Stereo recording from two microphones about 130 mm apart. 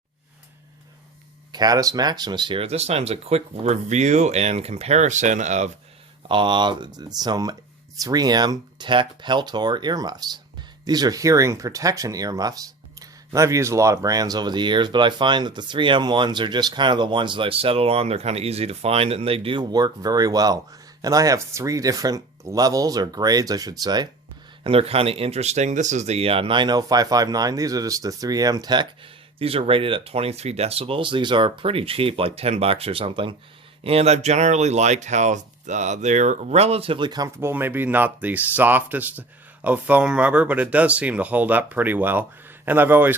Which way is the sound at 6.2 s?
40° right (ahead or behind).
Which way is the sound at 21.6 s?
25° right (ahead or behind).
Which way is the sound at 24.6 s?
45° right (ahead or behind).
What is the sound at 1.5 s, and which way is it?
Speech, 30° right (ahead or behind).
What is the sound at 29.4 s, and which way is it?
Speech, 50° right (ahead or behind).